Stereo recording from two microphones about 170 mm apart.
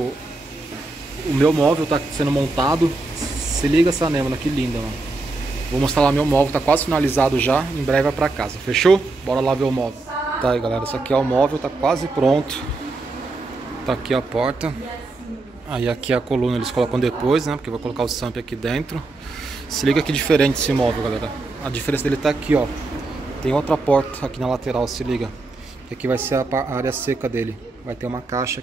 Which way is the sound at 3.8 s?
20° right (ahead or behind).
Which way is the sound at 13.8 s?
Centre (ahead or behind).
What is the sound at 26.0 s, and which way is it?
Speech, 10° right (ahead or behind).